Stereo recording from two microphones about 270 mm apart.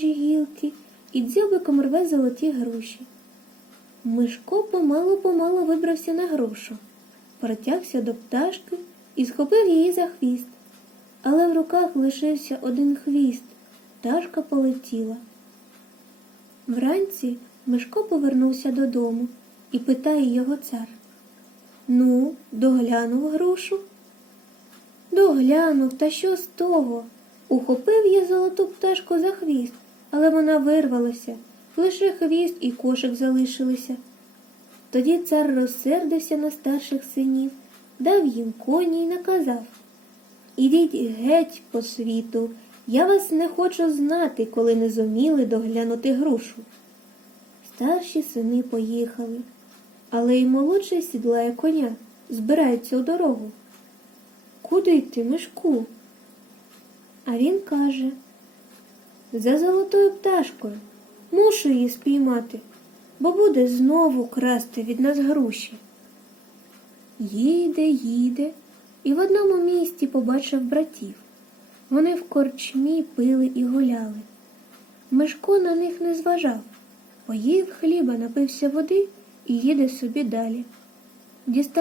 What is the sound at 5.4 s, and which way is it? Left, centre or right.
A woman's voice, right.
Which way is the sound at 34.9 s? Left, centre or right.
Right.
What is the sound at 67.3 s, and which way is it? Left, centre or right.
Speech, right.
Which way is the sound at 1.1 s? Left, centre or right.
Right.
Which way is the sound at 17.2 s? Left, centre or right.
Right.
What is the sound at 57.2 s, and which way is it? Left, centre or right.
Speech, right.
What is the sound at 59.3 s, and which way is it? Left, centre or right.
Speech, right.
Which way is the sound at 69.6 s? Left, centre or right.
Right.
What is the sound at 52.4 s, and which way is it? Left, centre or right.
Speech, right.